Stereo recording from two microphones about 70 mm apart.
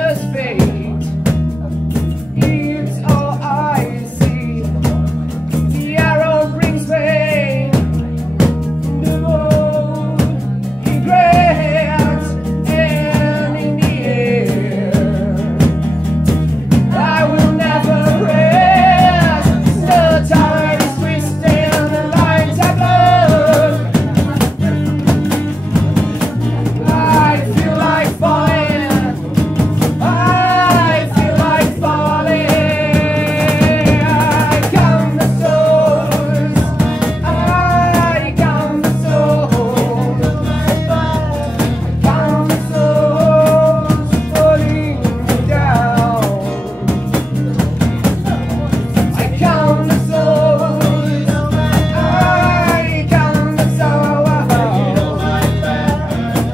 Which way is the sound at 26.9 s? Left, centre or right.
Left.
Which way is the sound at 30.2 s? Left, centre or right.
Left.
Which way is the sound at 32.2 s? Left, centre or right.
Left.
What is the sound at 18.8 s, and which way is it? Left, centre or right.
Music, left.